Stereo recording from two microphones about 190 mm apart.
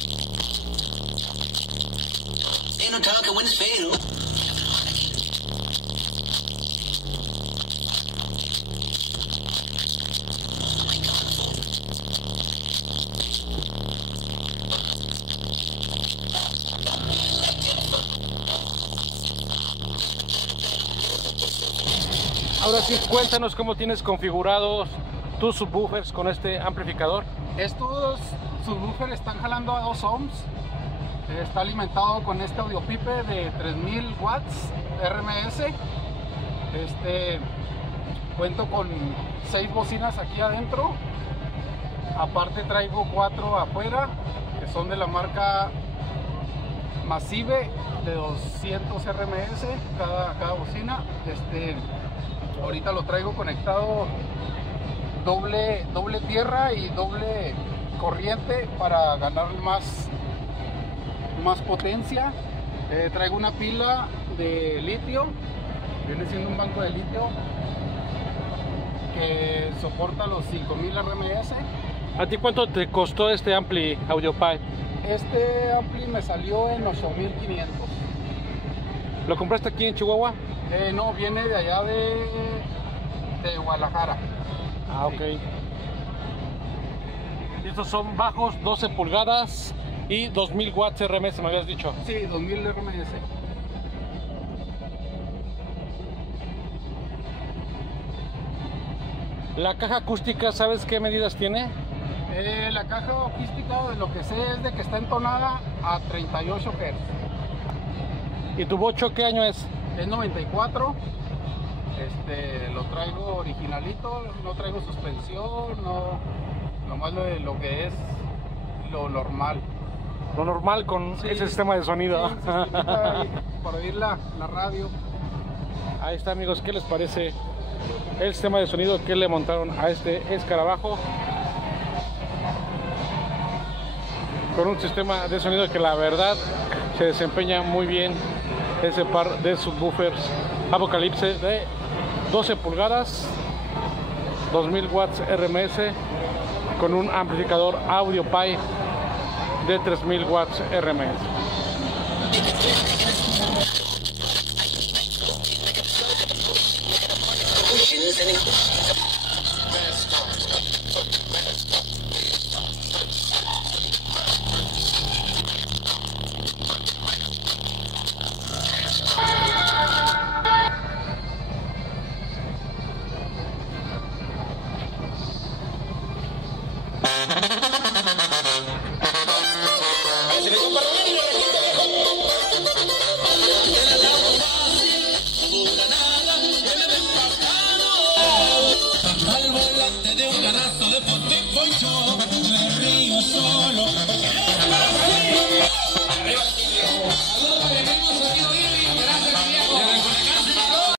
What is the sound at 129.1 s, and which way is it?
Speech, 5° left (ahead or behind).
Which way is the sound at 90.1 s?
40° right (ahead or behind).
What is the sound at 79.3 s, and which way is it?
Speech, 10° right (ahead or behind).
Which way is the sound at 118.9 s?
Centre (ahead or behind).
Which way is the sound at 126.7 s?
35° right (ahead or behind).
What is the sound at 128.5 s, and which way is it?
Speech, 10° left (ahead or behind).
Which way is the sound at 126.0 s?
15° right (ahead or behind).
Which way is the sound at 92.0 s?
55° left (ahead or behind).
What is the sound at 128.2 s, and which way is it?
Speech, 5° right (ahead or behind).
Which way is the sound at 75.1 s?
30° left (ahead or behind).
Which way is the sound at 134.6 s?
5° right (ahead or behind).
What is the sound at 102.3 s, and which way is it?
A man's voice, 40° left (ahead or behind).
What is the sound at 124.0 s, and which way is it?
Speech, 15° left (ahead or behind).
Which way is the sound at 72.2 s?
Centre (ahead or behind).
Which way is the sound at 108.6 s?
15° right (ahead or behind).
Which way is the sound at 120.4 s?
10° right (ahead or behind).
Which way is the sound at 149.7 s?
5° right (ahead or behind).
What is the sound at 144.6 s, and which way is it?
Speech, 5° right (ahead or behind).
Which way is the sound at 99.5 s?
30° right (ahead or behind).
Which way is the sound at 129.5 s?
10° right (ahead or behind).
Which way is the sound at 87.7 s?
15° right (ahead or behind).